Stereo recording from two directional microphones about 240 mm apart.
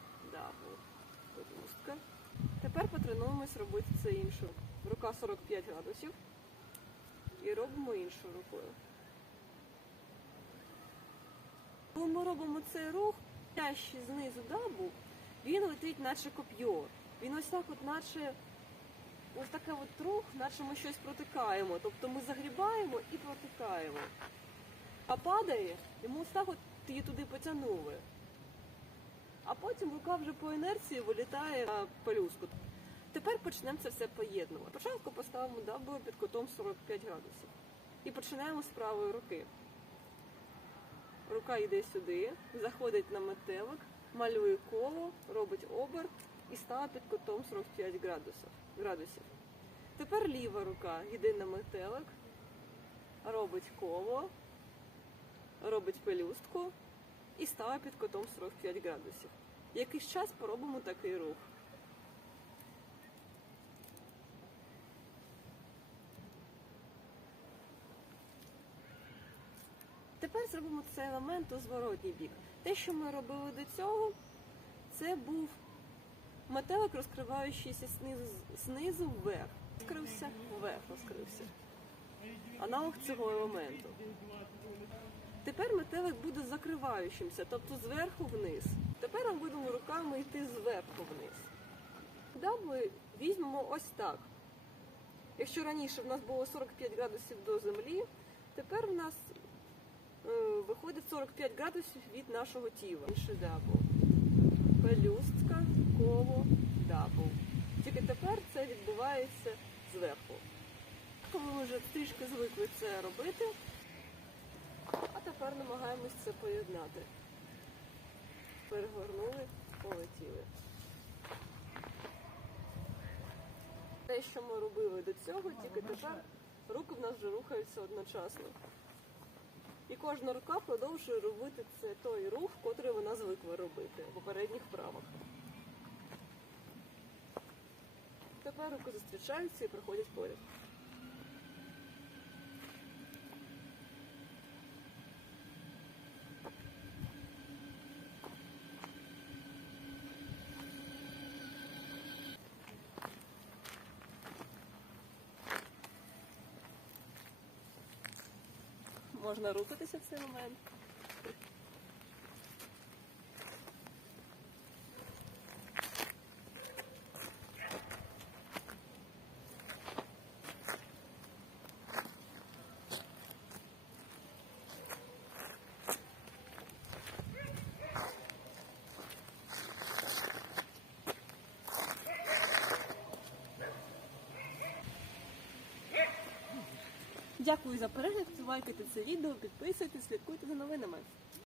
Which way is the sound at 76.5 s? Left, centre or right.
Centre.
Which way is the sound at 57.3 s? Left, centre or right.
Centre.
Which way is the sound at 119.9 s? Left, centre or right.
Centre.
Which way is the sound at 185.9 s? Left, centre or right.
Left.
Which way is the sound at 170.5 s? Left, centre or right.
Centre.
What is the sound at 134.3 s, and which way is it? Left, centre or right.
Speech, centre.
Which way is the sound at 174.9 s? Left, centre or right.
Centre.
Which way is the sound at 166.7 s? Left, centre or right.
Centre.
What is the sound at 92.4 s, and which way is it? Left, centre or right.
Speech, centre.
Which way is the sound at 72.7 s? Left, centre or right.
Centre.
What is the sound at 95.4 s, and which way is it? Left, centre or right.
Speech, centre.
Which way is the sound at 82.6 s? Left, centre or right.
Centre.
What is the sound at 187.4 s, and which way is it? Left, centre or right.
Speech, centre.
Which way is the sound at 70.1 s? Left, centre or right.
Centre.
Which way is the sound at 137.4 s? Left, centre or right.
Centre.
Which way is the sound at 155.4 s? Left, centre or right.
Centre.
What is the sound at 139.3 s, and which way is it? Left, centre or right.
Speech, centre.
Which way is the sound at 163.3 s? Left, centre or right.
Centre.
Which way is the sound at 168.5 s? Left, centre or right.
Centre.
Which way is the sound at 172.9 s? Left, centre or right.
Centre.